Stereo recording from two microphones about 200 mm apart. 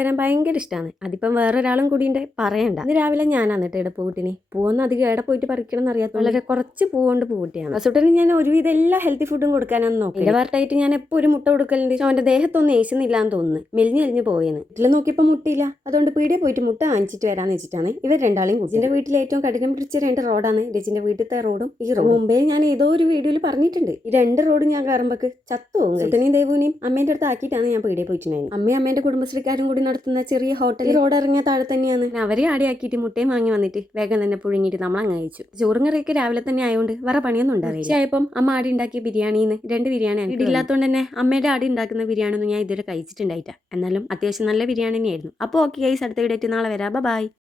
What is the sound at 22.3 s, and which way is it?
A woman's voice, 20° right (ahead or behind).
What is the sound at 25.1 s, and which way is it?
Speech, 40° right (ahead or behind).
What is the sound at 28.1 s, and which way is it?
Speech, 35° right (ahead or behind).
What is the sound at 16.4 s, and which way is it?
Speech, 15° right (ahead or behind).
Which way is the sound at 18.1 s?
40° right (ahead or behind).